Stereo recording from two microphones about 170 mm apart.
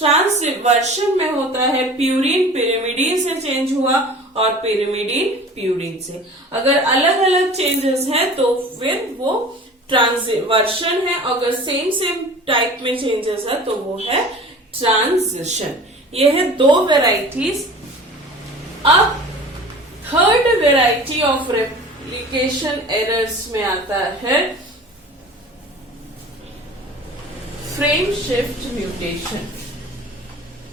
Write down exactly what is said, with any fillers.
ट्रांसवर्शन में होता है प्यूरिन पिरिमिडीन से चेंज हुआ और पिरिमिडीन प्यूरिन से। अगर अलग अलग चेंजेस है तो फिर वो ट्रांसवर्शन है, अगर सेम सेम टाइप में चेंजेस है तो वो है ट्रांजिशन। ये है दो वेराइटीज। अब third variety of replication errors में आता है फ्रेम शिफ्ट म्यूटेशन।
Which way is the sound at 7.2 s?
40° right (ahead or behind).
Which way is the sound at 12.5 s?
30° right (ahead or behind).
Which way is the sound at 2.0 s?
40° right (ahead or behind).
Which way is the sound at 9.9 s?
30° right (ahead or behind).